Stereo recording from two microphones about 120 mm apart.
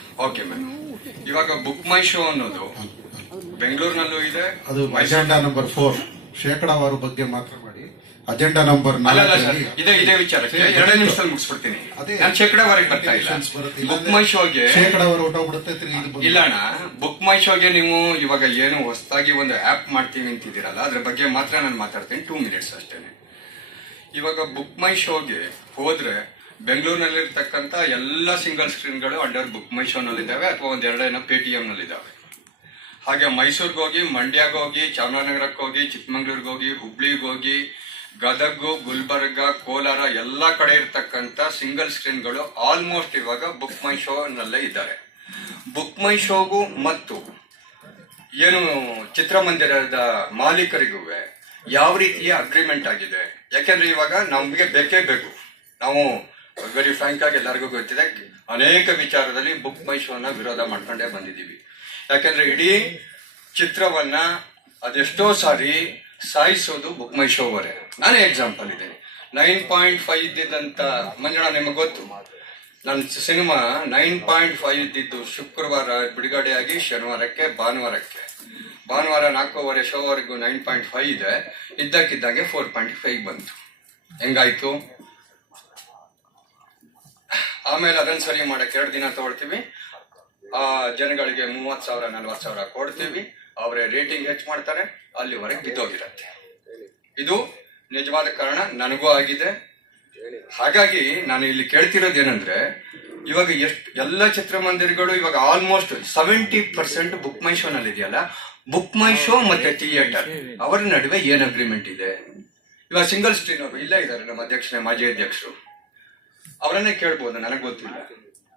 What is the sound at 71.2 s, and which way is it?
Speech, 40° left (ahead or behind).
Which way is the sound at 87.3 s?
40° left (ahead or behind).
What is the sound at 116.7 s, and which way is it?
A man's voice, 40° left (ahead or behind).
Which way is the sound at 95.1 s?
40° left (ahead or behind).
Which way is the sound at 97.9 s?
40° left (ahead or behind).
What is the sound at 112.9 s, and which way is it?
A man's voice, 40° left (ahead or behind).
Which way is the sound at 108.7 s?
40° left (ahead or behind).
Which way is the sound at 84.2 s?
40° left (ahead or behind).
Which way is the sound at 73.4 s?
35° left (ahead or behind).